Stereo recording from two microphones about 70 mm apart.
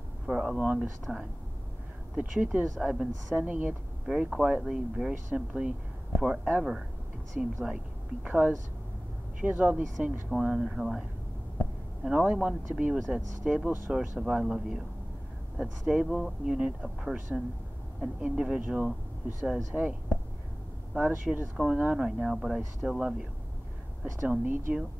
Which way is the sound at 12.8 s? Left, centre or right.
Centre.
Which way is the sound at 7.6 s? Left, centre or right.
Centre.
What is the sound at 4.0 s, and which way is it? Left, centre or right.
Speech, centre.